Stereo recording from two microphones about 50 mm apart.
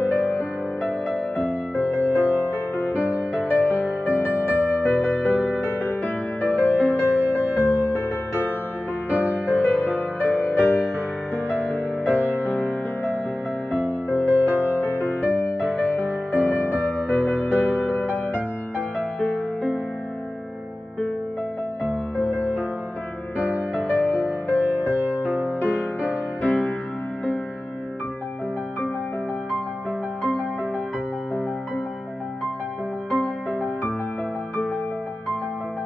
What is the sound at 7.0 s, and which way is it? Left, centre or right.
Music, left.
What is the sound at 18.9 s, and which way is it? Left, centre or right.
Music, left.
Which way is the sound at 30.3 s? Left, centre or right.
Centre.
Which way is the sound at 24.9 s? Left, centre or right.
Right.